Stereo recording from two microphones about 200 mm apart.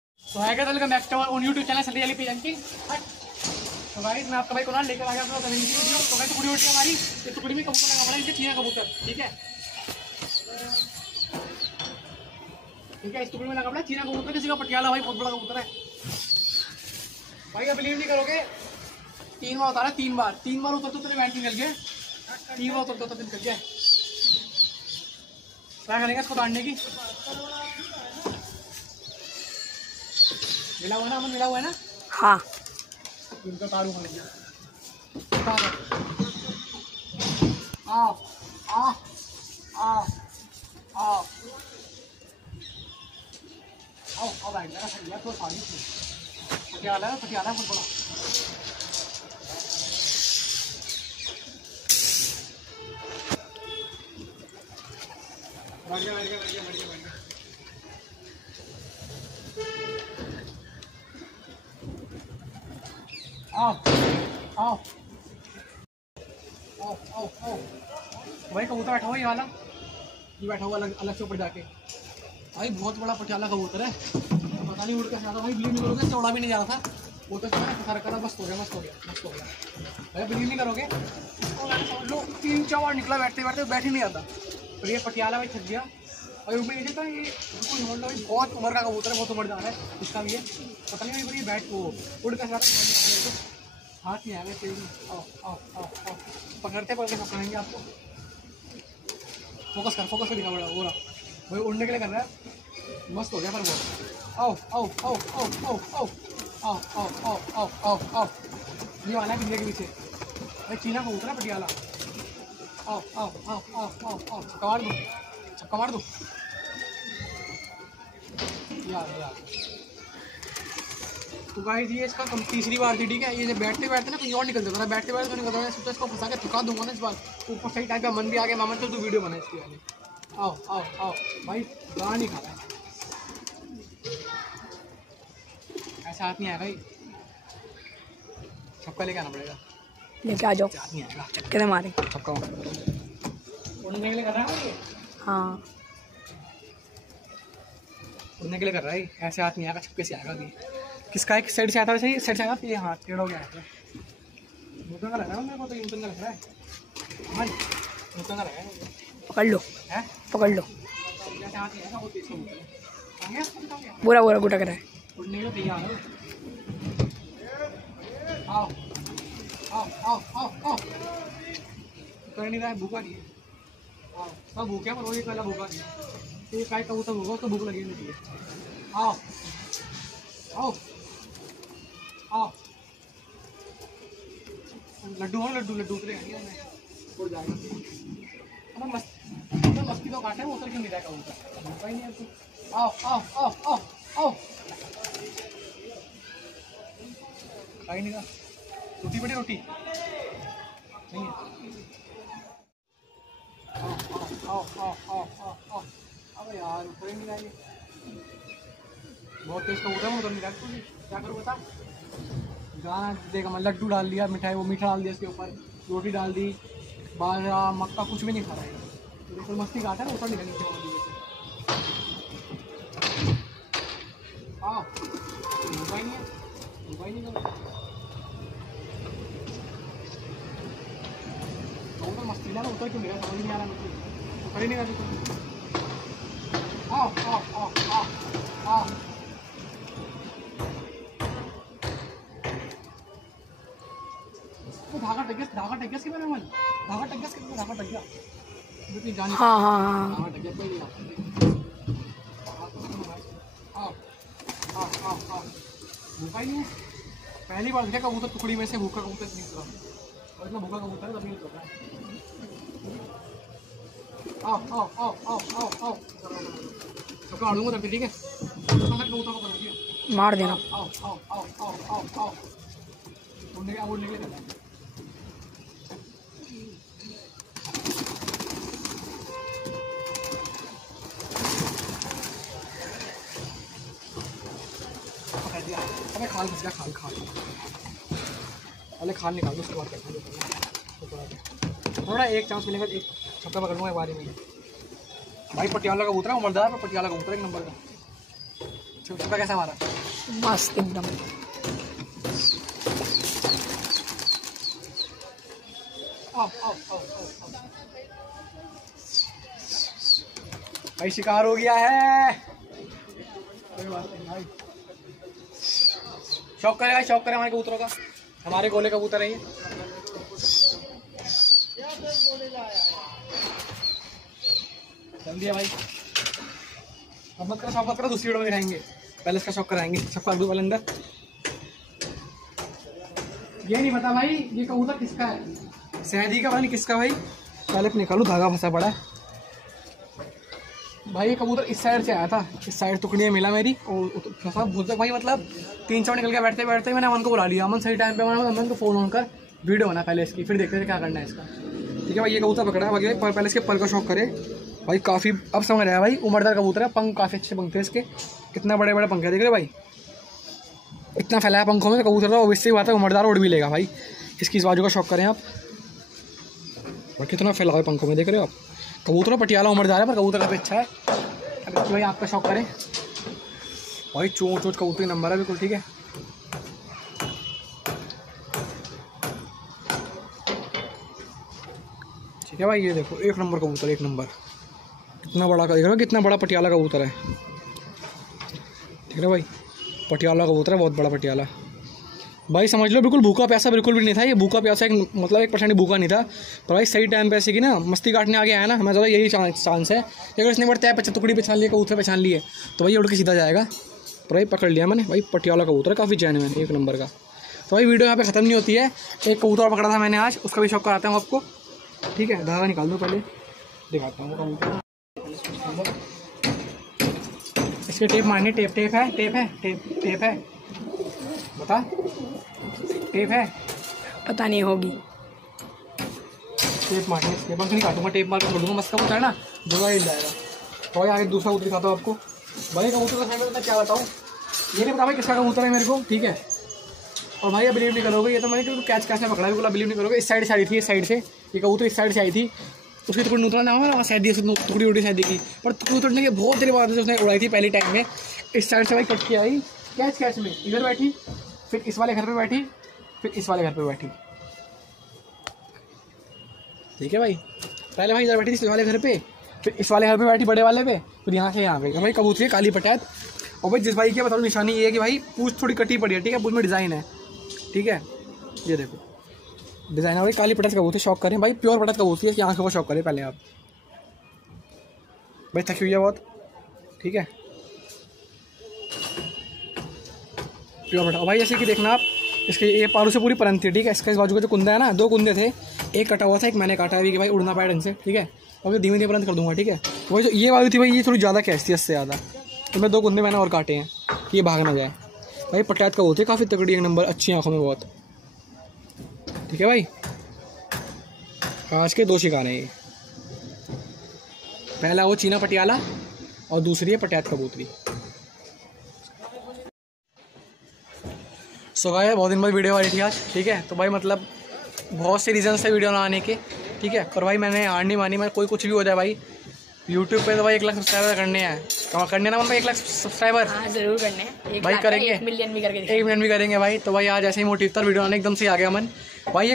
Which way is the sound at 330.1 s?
25° right (ahead or behind).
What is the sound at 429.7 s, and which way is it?
Speech, 30° right (ahead or behind).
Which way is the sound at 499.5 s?
40° right (ahead or behind).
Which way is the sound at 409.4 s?
5° right (ahead or behind).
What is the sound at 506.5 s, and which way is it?
Speech, 40° right (ahead or behind).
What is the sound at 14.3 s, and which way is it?
A man's voice, 10° right (ahead or behind).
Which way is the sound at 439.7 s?
Centre (ahead or behind).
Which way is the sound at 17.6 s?
50° right (ahead or behind).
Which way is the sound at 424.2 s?
Centre (ahead or behind).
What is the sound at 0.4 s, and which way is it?
A man's voice, 5° right (ahead or behind).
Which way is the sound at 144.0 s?
30° right (ahead or behind).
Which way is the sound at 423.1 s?
10° right (ahead or behind).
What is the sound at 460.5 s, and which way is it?
Speech, 25° left (ahead or behind).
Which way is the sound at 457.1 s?
45° left (ahead or behind).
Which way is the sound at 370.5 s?
5° right (ahead or behind).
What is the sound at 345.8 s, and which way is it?
A man's voice, 5° right (ahead or behind).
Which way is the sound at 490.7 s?
10° right (ahead or behind).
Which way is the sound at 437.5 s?
20° right (ahead or behind).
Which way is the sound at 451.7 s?
Centre (ahead or behind).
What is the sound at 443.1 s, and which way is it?
Speech, 50° right (ahead or behind).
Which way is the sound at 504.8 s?
45° right (ahead or behind).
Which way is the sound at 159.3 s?
10° right (ahead or behind).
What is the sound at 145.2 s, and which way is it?
Speech, 20° right (ahead or behind).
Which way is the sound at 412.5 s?
15° right (ahead or behind).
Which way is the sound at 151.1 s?
15° right (ahead or behind).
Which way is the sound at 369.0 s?
40° left (ahead or behind).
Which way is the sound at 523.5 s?
25° right (ahead or behind).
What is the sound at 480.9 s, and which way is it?
Speech, centre (ahead or behind).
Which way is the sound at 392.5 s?
35° left (ahead or behind).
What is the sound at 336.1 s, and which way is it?
Speech, 15° right (ahead or behind).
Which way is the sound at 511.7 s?
Centre (ahead or behind).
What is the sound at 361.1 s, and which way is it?
Speech, 10° left (ahead or behind).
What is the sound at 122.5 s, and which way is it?
Speech, 25° right (ahead or behind).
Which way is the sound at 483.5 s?
10° left (ahead or behind).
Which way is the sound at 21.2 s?
50° left (ahead or behind).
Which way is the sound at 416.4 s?
55° right (ahead or behind).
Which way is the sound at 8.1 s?
40° right (ahead or behind).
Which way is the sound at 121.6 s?
10° right (ahead or behind).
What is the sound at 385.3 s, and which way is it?
Speech, 45° left (ahead or behind).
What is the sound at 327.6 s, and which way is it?
Speech, centre (ahead or behind).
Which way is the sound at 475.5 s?
5° left (ahead or behind).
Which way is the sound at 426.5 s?
40° right (ahead or behind).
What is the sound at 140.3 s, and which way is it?
Speech, 15° right (ahead or behind).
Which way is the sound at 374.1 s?
5° right (ahead or behind).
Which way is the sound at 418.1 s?
20° right (ahead or behind).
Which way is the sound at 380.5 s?
25° right (ahead or behind).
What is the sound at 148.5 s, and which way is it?
Speech, 20° right (ahead or behind).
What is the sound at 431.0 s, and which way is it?
Speech, 15° right (ahead or behind).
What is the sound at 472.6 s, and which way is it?
Speech, 10° left (ahead or behind).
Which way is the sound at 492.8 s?
25° right (ahead or behind).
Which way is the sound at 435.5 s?
20° right (ahead or behind).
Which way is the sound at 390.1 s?
40° left (ahead or behind).